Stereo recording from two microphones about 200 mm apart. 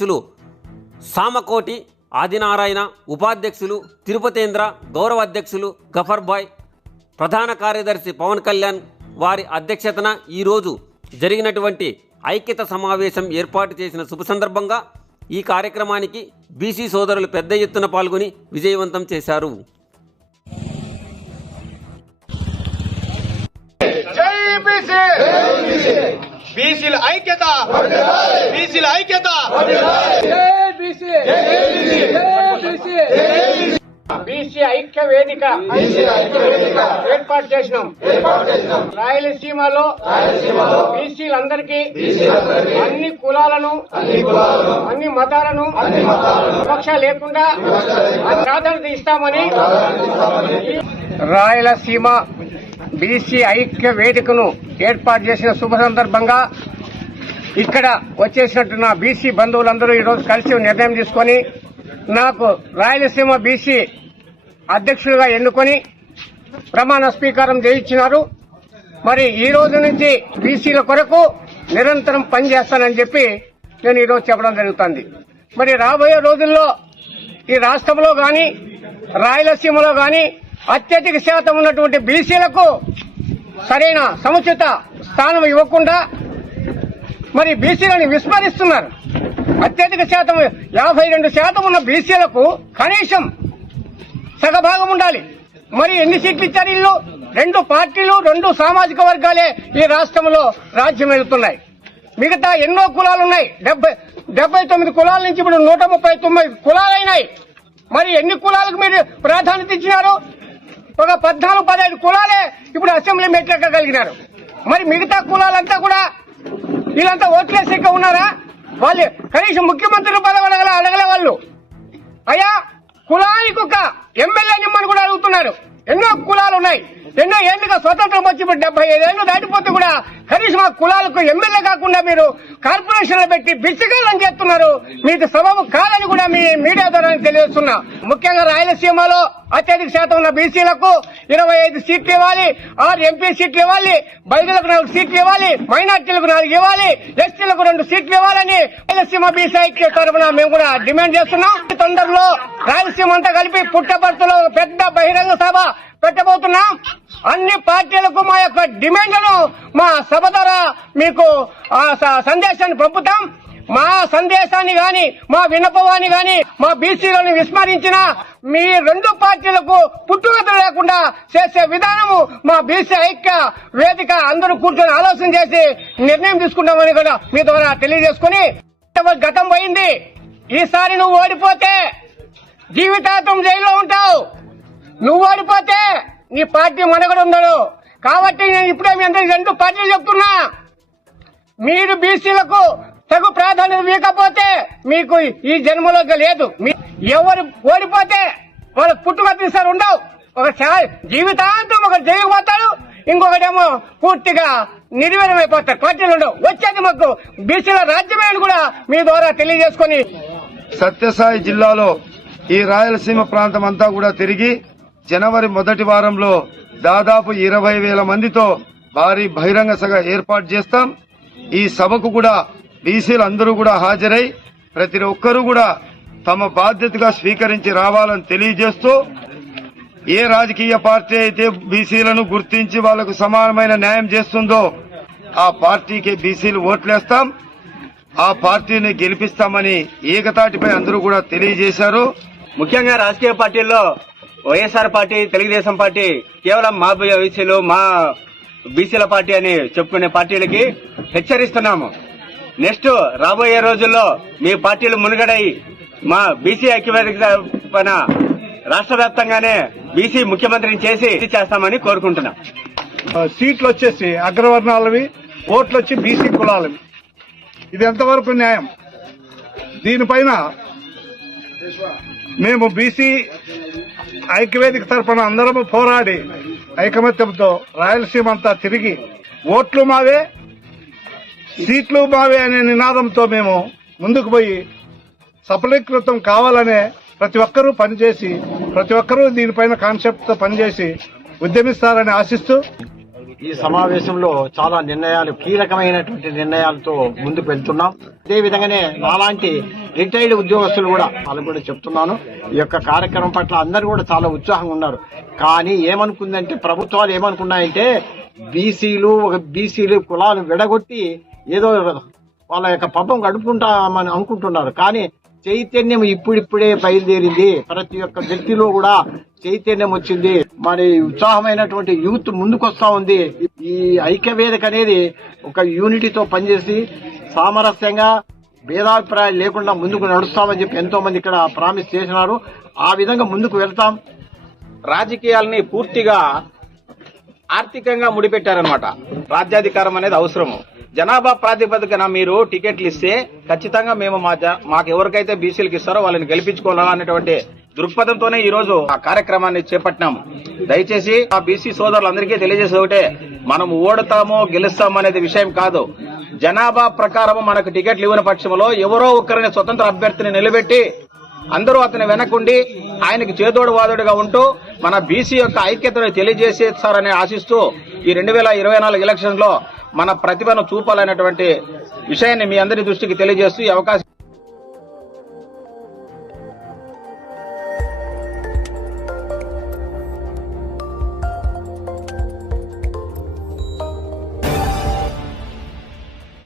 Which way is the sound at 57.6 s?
10° left (ahead or behind).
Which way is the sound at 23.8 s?
Centre (ahead or behind).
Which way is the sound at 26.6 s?
5° right (ahead or behind).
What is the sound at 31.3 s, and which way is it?
A man's voice, 10° right (ahead or behind).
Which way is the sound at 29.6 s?
10° right (ahead or behind).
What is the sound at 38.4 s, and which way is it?
A man's voice, 15° right (ahead or behind).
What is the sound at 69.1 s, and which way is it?
A man's voice, 5° left (ahead or behind).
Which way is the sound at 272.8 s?
10° left (ahead or behind).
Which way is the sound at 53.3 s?
10° left (ahead or behind).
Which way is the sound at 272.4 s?
5° left (ahead or behind).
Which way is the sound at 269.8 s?
5° left (ahead or behind).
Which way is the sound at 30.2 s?
15° right (ahead or behind).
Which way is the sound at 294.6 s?
15° left (ahead or behind).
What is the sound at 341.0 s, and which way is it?
A man's voice, centre (ahead or behind).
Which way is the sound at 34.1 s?
Centre (ahead or behind).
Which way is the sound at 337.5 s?
Centre (ahead or behind).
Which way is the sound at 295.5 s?
5° left (ahead or behind).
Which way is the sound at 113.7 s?
10° left (ahead or behind).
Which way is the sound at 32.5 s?
25° right (ahead or behind).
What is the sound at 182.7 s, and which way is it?
Speech, centre (ahead or behind).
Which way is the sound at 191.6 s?
Centre (ahead or behind).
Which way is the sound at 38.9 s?
Centre (ahead or behind).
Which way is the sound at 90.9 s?
10° left (ahead or behind).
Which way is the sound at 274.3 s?
5° left (ahead or behind).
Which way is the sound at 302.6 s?
15° left (ahead or behind).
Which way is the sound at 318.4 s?
Centre (ahead or behind).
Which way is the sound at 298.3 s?
15° left (ahead or behind).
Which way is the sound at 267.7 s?
5° left (ahead or behind).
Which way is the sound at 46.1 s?
Centre (ahead or behind).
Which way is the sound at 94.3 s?
10° left (ahead or behind).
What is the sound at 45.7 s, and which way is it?
A man's voice, 15° right (ahead or behind).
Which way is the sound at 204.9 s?
10° left (ahead or behind).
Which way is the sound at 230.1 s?
5° left (ahead or behind).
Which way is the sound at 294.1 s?
Centre (ahead or behind).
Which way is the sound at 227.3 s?
5° left (ahead or behind).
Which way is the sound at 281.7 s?
5° left (ahead or behind).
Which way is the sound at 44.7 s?
Centre (ahead or behind).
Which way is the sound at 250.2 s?
5° left (ahead or behind).